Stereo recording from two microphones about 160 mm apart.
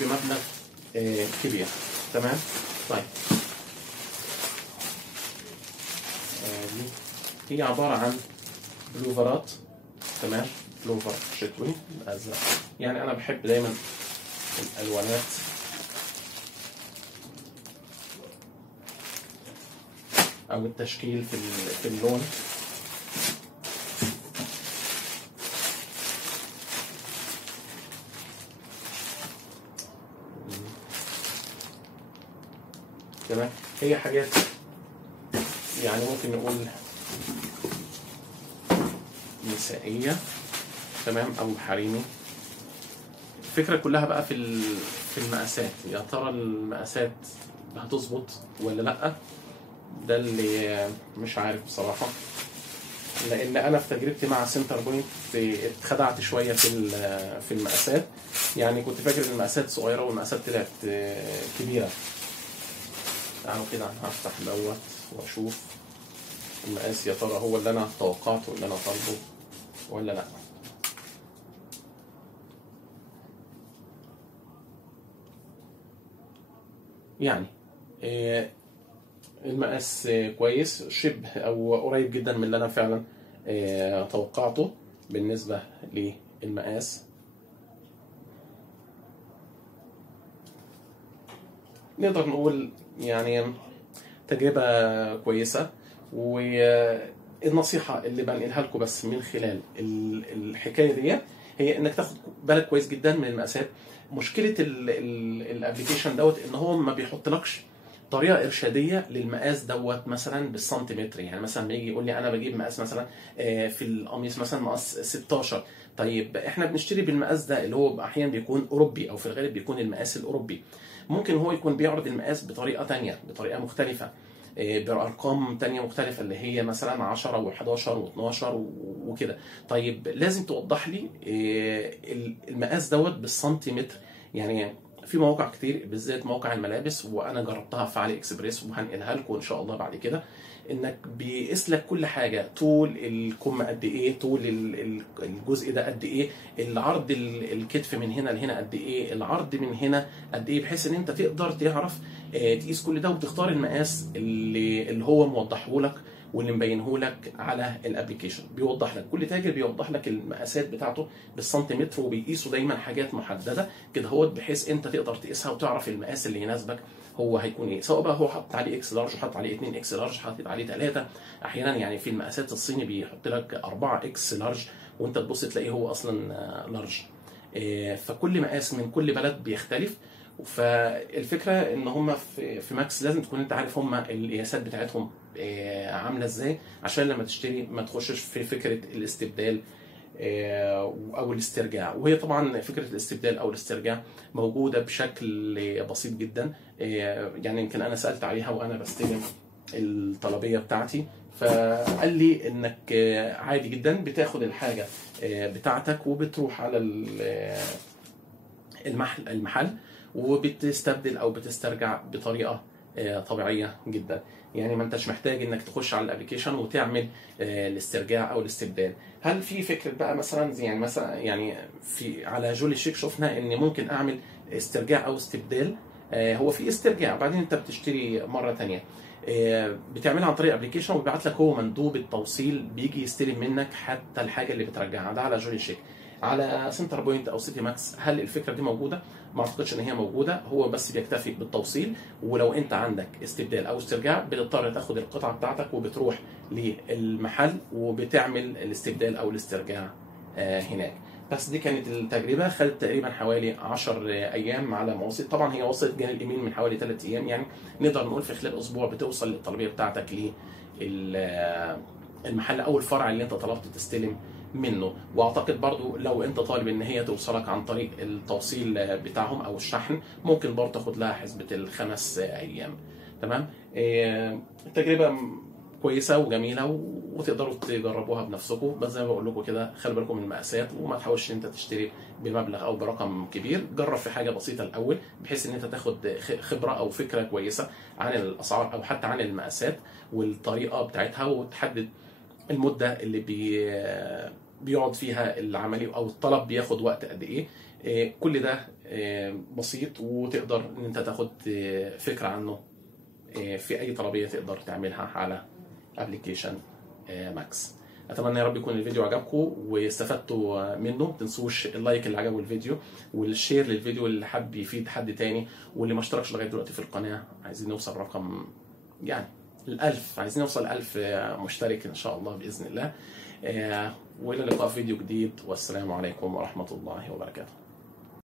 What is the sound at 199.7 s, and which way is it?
Speech, 15° right (ahead or behind).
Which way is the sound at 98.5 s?
15° right (ahead or behind).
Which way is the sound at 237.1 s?
15° right (ahead or behind).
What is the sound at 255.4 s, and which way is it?
Speech, 15° right (ahead or behind).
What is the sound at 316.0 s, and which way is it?
Speech, 15° right (ahead or behind).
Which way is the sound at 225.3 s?
15° right (ahead or behind).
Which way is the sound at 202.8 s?
15° right (ahead or behind).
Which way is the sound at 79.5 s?
20° right (ahead or behind).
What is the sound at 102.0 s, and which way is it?
Speech, 15° right (ahead or behind).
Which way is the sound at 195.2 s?
10° right (ahead or behind).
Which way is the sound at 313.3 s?
10° right (ahead or behind).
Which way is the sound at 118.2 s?
15° right (ahead or behind).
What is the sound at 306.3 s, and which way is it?
Speech, 15° right (ahead or behind).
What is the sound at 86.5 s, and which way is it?
Speech, 25° right (ahead or behind).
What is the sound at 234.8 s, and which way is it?
Speech, 20° right (ahead or behind).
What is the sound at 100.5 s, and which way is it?
Speech, 15° right (ahead or behind).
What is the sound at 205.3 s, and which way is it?
Speech, 15° right (ahead or behind).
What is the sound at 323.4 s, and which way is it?
Speech, 10° right (ahead or behind).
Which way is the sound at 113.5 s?
15° right (ahead or behind).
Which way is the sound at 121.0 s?
10° right (ahead or behind).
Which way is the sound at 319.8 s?
10° right (ahead or behind).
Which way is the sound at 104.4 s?
15° right (ahead or behind).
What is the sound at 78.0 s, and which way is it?
Speech, 25° right (ahead or behind).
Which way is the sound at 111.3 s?
10° right (ahead or behind).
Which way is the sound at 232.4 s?
15° right (ahead or behind).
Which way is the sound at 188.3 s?
15° right (ahead or behind).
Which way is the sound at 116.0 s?
15° right (ahead or behind).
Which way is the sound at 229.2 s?
15° right (ahead or behind).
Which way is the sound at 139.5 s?
15° right (ahead or behind).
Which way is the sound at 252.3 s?
15° right (ahead or behind).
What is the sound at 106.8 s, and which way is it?
Speech, 10° right (ahead or behind).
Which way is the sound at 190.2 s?
5° right (ahead or behind).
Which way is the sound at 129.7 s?
10° right (ahead or behind).